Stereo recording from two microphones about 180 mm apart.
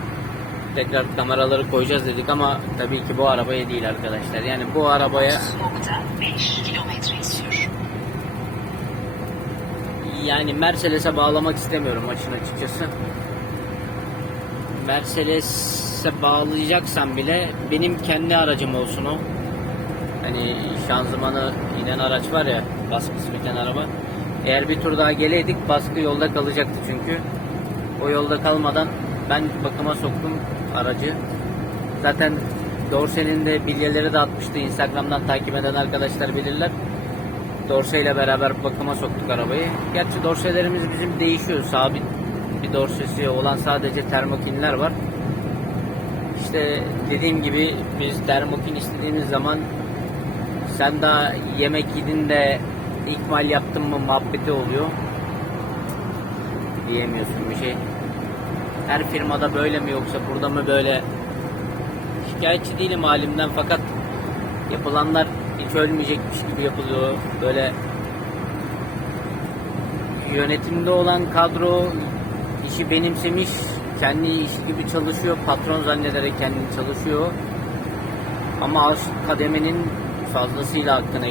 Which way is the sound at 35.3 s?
15° left (ahead or behind).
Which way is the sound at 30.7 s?
15° left (ahead or behind).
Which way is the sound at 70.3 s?
15° left (ahead or behind).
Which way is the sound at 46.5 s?
15° left (ahead or behind).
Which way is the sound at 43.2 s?
15° left (ahead or behind).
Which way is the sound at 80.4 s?
20° left (ahead or behind).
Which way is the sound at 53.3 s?
15° left (ahead or behind).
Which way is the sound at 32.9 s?
15° left (ahead or behind).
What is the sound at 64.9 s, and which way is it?
Speech, 10° left (ahead or behind).